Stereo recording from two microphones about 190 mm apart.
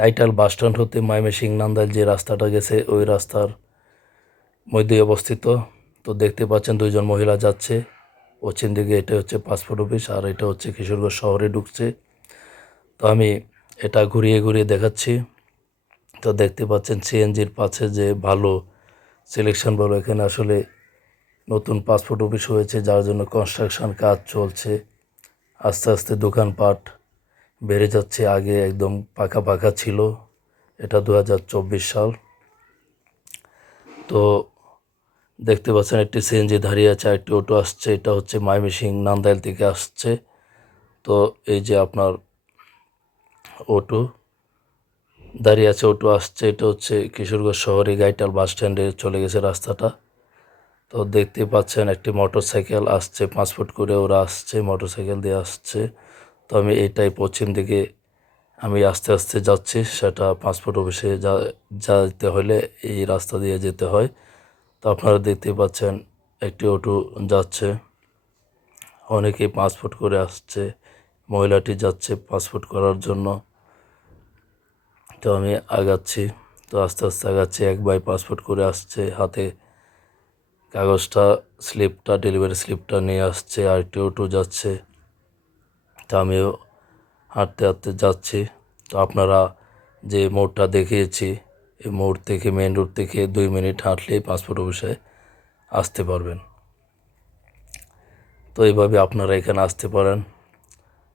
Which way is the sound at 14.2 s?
Centre (ahead or behind).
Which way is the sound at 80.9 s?
Centre (ahead or behind).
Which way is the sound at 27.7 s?
5° left (ahead or behind).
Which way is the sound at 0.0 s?
5° left (ahead or behind).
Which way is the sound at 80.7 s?
Centre (ahead or behind).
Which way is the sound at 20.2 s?
10° left (ahead or behind).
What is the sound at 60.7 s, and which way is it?
Speech, centre (ahead or behind).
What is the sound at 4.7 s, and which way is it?
Speech, 5° left (ahead or behind).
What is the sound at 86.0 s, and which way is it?
Speech, 5° right (ahead or behind).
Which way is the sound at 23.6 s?
25° left (ahead or behind).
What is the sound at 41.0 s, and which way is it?
Speech, centre (ahead or behind).